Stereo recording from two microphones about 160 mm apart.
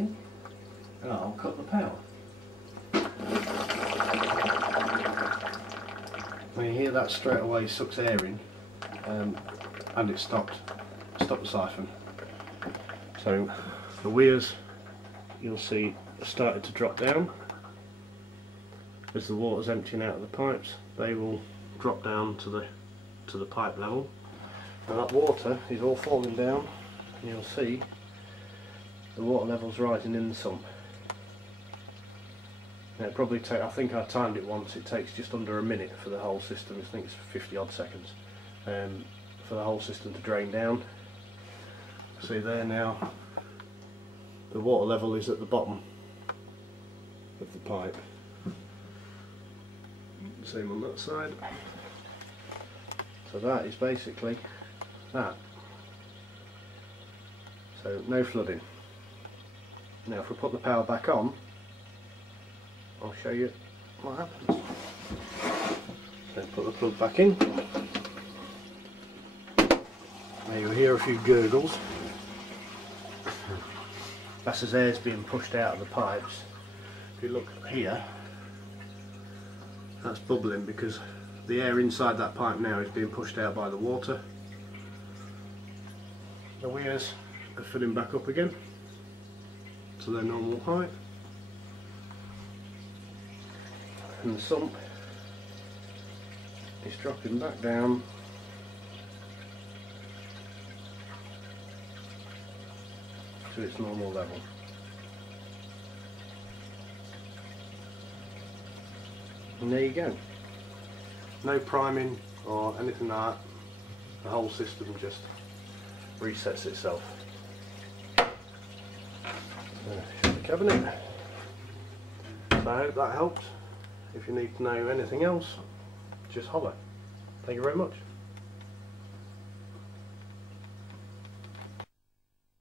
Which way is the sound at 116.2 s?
15° right (ahead or behind).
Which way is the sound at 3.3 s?
Centre (ahead or behind).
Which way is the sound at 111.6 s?
15° right (ahead or behind).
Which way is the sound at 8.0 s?
40° right (ahead or behind).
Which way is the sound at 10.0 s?
35° right (ahead or behind).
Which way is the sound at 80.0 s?
5° right (ahead or behind).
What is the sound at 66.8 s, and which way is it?
Speech, 20° right (ahead or behind).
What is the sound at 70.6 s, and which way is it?
Speech, 20° right (ahead or behind).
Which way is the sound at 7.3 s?
25° right (ahead or behind).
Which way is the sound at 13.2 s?
20° right (ahead or behind).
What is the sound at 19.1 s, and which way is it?
Speech, 15° right (ahead or behind).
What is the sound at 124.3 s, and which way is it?
Speech, 15° right (ahead or behind).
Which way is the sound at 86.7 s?
15° right (ahead or behind).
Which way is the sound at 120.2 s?
10° right (ahead or behind).